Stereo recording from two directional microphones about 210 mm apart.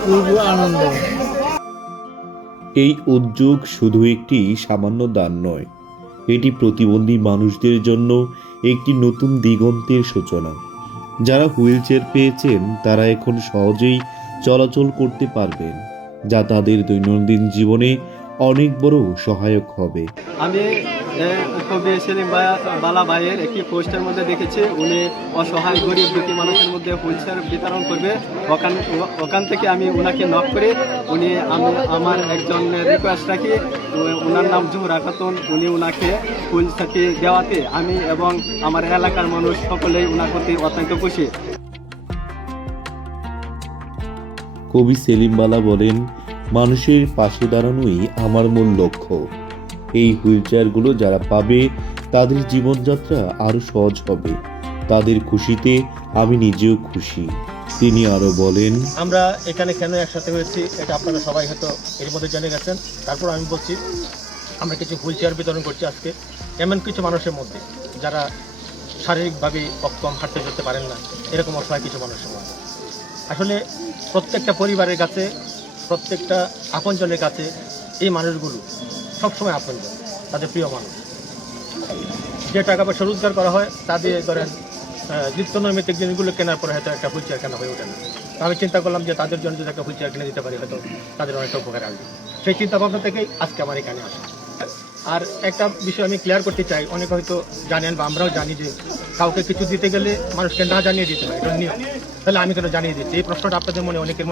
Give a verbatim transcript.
পূর্ব আনন্দ। এই উদ্যোগ শুধু একটি সামান্য দান নয়, এটি প্রতিবন্ধী মানুষদের জন্য একটি নতুন দিগন্তের সূচনা। যারা হুইল চেয়ার পেয়েছেন তারা এখন সহজেই চলাচল করতে পারবেন, যা তাদের দৈনন্দিন জীবনে অনেক বড় সহায়ক হবে। আমি কবি সেলিম বালা ভাইয়ের একটি পোস্টের মধ্যে দেখেছি উনি অসহায় গরিব দুঃখী মানুষের মধ্যে হুইল চেয়ার বিতরণ করবে। ওখান ওখান থেকে আমি ওনাকে নক করি। উনি আমি আমার একজন রিকোয়েস্ট রাখি, ওনার নাম জোহরা খাতুন। উনি ওনাকে হুইল চেয়ারটি দেওয়াতে আমি এবং আমার এলাকার মানুষ সকলেই ওনার প্রতি অত্যন্ত খুশি। কবি সেলিম বালা বলেন, মানুষের পাশে দাঁড়ানোই আমার মূল লক্ষ্য। এই হুইল চেয়ারগুলো যারা পাবে তাদের জীবনযাত্রা আরো সহজ হবে। তাদের খুশিতে আমি নিজেও খুশি। তিনি আরো বলেন, আমরা এখানে কেন একসাথে হয়েছি এটা আপনারা সবাই হয়তো এর মধ্যে জেনে গেছেন। তারপর আমি বলছি, আমরা কিছু হুইল চেয়ার বিতরণ করছি আজকে এমন কিছু মানুষের মধ্যে যারা শারীরিকভাবে অক্ষম, হাঁটতে চলতে পারেন না, এরকম অসহায় কিছু মানুষের মধ্যে। আসলে প্রত্যেকটা পরিবারের কাছে, প্রত্যেকটা আপনজনের কাছে এই মানুষগুলো সবসময় আপনজন, তাদের প্রিয় মানুষ। যে টাকা পয়সা রোজগার করা হয় তা দিয়ে ধরেন নিত্য নৈমিত্তিক জিনিসগুলো কেনার পরে হয়তো একটা হুইল চেয়ার কেনা হয়ে ওঠে না। আমি চিন্তা করলাম যে তাদের জন্য যদি একটা হুইল চেয়ার কিনে দিতে পারি হয়তো তাদের অনেকটা উপকার আসবে। সেই চিন্তা ভাবনা থেকেই আজকে আমার এখানে আসা। আর একটা বিষয় আমি ক্লিয়ার করতে চাই, অনেক হয়তো জানেন বা আমরাও জানি যে কাউকে কিছু দিতে গেলে মানুষকে না জানিয়ে দিতে হয়, এটা নিয়ম। তাহলে আমি কেন জানিয়ে দিচ্ছি, এই প্রশ্নটা আপনাদের মনে অনেকের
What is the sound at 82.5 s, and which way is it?
Speech, 5° left (ahead or behind).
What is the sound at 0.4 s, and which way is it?
Speech, 25° left (ahead or behind).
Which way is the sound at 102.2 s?
10° left (ahead or behind).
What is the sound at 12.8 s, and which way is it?
Speech, 35° right (ahead or behind).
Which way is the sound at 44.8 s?
25° right (ahead or behind).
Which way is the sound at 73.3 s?
5° left (ahead or behind).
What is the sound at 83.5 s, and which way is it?
A man's voice, 5° left (ahead or behind).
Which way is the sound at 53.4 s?
Centre (ahead or behind).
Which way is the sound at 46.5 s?
25° right (ahead or behind).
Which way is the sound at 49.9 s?
25° right (ahead or behind).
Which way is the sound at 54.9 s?
30° right (ahead or behind).